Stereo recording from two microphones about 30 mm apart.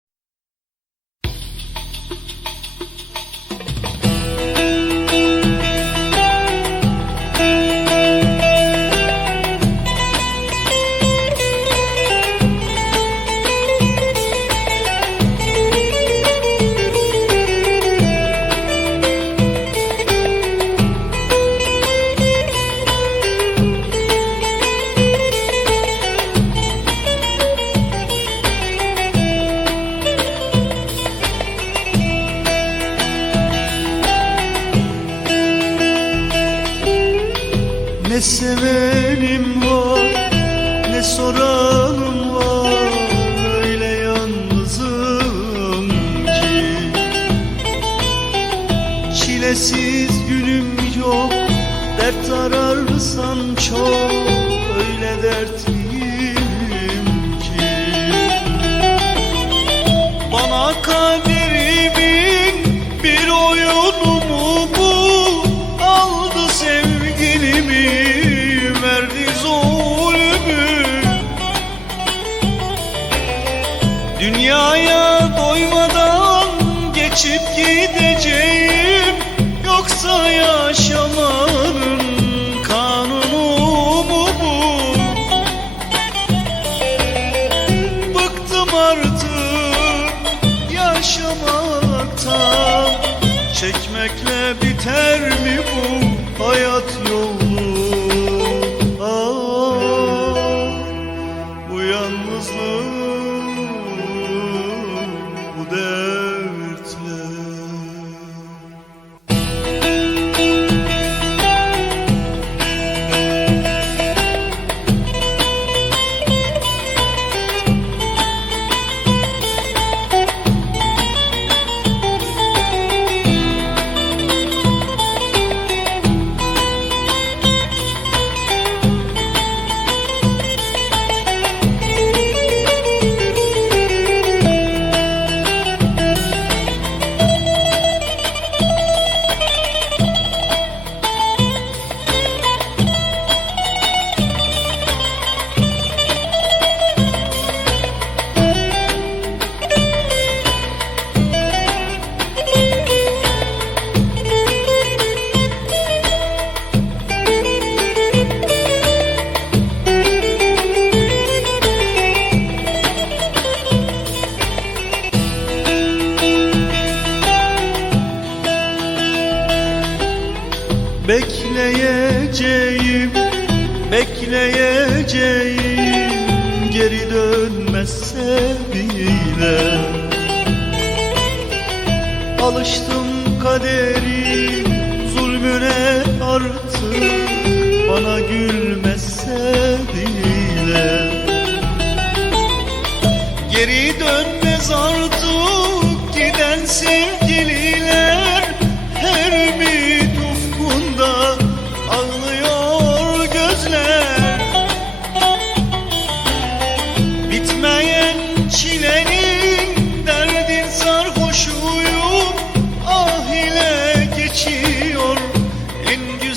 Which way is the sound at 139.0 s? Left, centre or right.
Left.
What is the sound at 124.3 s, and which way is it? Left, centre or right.
Music, left.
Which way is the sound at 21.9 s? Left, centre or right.
Left.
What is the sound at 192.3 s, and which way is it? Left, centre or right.
Music, left.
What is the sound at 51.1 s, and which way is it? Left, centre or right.
Music, left.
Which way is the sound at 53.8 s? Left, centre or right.
Centre.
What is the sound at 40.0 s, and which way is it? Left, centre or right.
Music, left.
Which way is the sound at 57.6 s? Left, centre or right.
Left.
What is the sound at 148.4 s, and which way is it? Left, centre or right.
Music, left.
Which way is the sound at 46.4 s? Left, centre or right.
Left.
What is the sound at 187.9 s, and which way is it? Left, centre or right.
Music, centre.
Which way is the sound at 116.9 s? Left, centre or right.
Left.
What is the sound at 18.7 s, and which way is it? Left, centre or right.
Music, left.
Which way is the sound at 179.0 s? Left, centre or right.
Centre.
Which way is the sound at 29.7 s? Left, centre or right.
Left.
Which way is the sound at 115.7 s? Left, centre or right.
Left.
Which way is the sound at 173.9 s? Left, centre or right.
Centre.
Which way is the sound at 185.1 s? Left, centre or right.
Centre.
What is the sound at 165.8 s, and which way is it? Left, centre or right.
Music, left.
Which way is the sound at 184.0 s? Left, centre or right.
Centre.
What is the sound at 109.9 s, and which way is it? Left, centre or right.
Music, left.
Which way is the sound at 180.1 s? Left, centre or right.
Left.